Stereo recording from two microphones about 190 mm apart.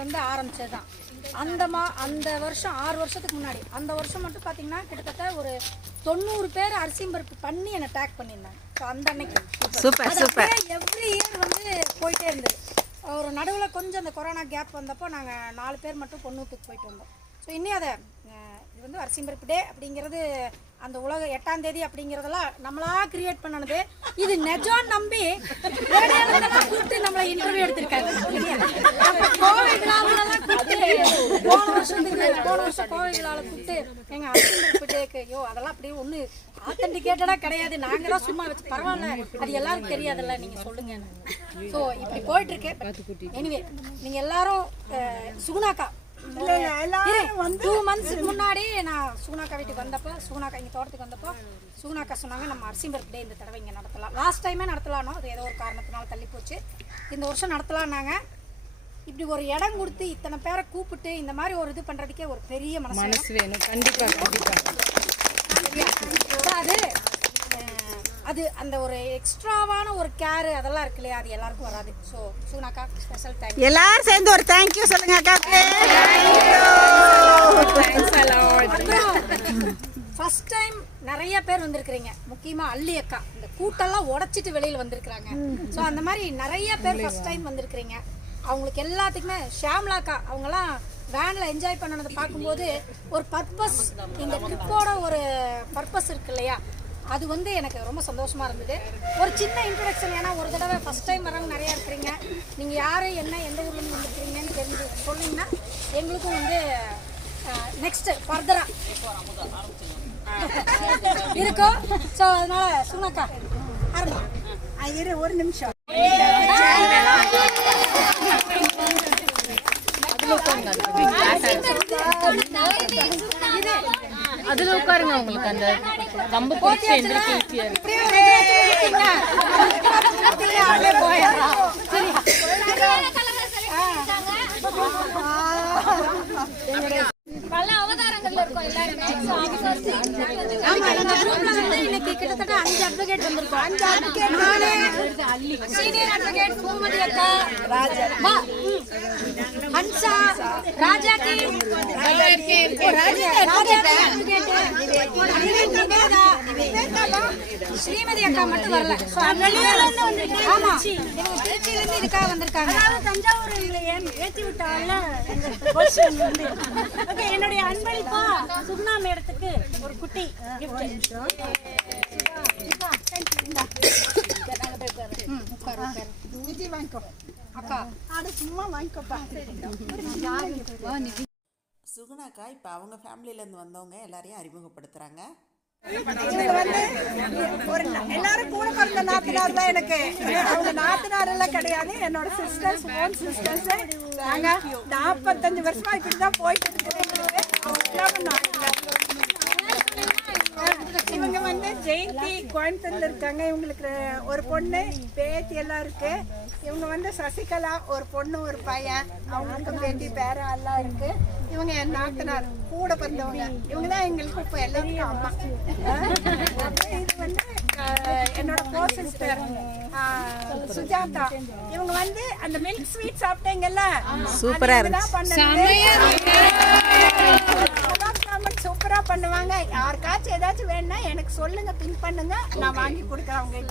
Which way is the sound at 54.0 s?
5° left (ahead or behind).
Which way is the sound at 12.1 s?
20° left (ahead or behind).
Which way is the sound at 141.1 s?
50° right (ahead or behind).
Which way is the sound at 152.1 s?
40° left (ahead or behind).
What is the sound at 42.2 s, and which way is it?
A woman's voice, centre (ahead or behind).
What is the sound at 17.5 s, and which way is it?
A woman's voice, centre (ahead or behind).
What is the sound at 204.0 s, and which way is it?
Speech, 5° right (ahead or behind).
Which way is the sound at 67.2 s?
65° left (ahead or behind).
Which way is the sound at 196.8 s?
35° left (ahead or behind).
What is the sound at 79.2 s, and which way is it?
Speech, 60° left (ahead or behind).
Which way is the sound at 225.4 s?
50° left (ahead or behind).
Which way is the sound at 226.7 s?
45° left (ahead or behind).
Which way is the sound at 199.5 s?
35° left (ahead or behind).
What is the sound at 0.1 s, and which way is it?
Speech, 10° left (ahead or behind).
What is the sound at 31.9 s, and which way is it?
Speech, 65° left (ahead or behind).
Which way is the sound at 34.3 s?
55° left (ahead or behind).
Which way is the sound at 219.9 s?
Centre (ahead or behind).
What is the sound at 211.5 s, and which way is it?
Speech, centre (ahead or behind).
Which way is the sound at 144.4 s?
Centre (ahead or behind).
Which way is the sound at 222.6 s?
Centre (ahead or behind).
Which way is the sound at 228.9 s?
Centre (ahead or behind).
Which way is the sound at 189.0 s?
Centre (ahead or behind).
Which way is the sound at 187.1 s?
60° left (ahead or behind).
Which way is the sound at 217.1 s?
35° left (ahead or behind).